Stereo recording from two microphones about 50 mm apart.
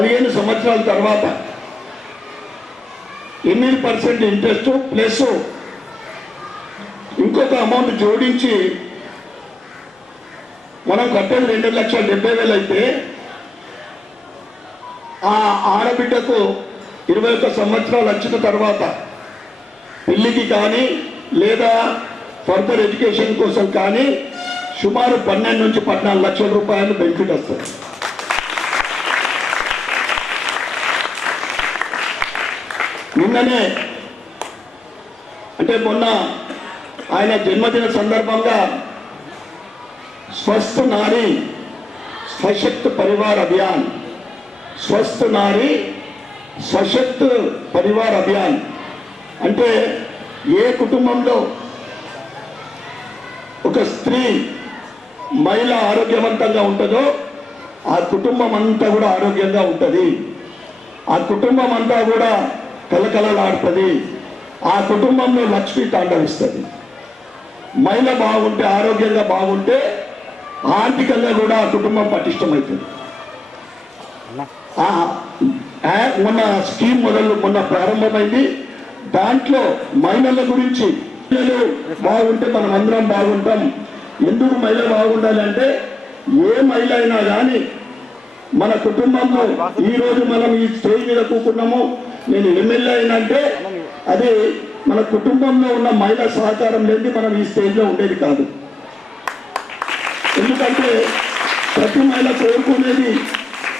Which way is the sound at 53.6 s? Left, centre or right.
Centre.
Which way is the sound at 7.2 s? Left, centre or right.
Centre.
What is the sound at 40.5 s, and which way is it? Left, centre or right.
A man's voice, centre.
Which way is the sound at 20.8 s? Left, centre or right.
Centre.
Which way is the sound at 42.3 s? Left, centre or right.
Centre.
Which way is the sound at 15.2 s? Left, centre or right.
Centre.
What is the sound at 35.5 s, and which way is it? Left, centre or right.
A man's voice, centre.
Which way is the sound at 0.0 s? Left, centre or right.
Centre.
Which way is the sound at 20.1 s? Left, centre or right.
Centre.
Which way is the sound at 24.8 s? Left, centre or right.
Centre.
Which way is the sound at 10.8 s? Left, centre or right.
Centre.